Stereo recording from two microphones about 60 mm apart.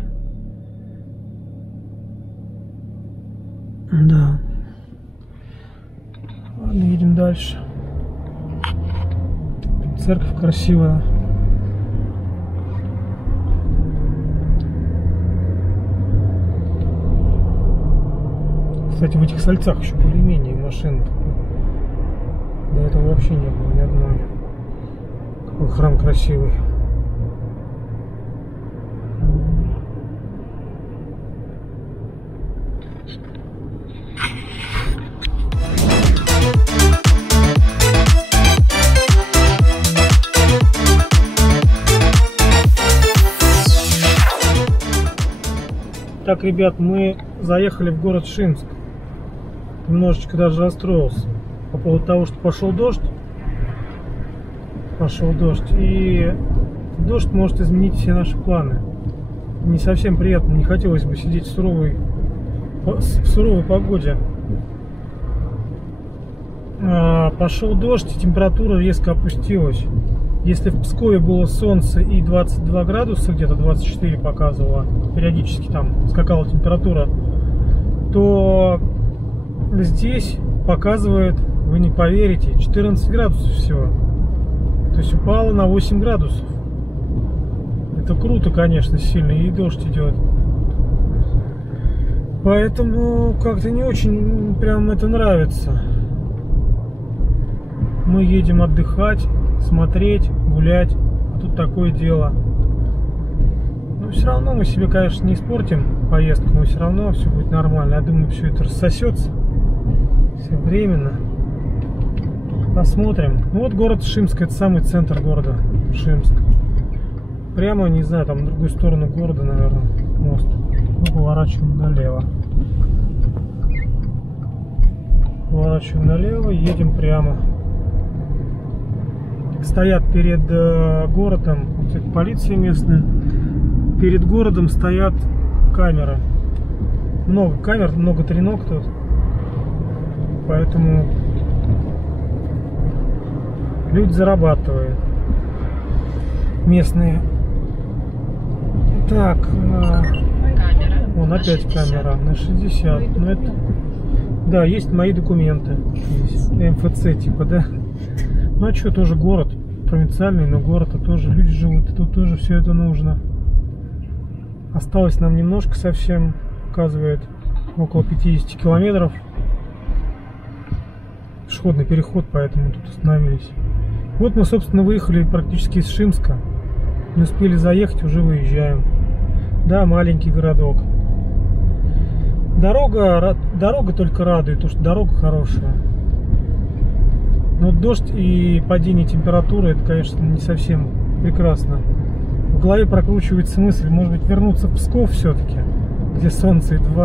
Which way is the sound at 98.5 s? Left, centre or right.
Centre.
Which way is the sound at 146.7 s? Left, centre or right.
Centre.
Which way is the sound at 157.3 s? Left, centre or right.
Centre.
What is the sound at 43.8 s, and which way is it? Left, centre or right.
Music, centre.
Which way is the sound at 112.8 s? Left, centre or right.
Centre.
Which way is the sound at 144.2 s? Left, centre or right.
Centre.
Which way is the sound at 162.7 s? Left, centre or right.
Centre.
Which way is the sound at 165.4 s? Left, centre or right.
Centre.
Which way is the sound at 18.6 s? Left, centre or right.
Centre.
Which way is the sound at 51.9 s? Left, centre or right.
Centre.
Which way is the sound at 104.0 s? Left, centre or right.
Centre.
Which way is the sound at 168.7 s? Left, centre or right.
Centre.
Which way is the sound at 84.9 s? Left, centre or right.
Centre.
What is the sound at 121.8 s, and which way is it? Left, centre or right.
Speech, right.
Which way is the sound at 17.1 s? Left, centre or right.
Right.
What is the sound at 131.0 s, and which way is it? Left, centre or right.
Speech, centre.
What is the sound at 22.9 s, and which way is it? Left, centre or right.
Speech, centre.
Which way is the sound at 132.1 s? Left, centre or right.
Centre.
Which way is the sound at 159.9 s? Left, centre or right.
Centre.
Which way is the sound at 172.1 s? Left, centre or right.
Centre.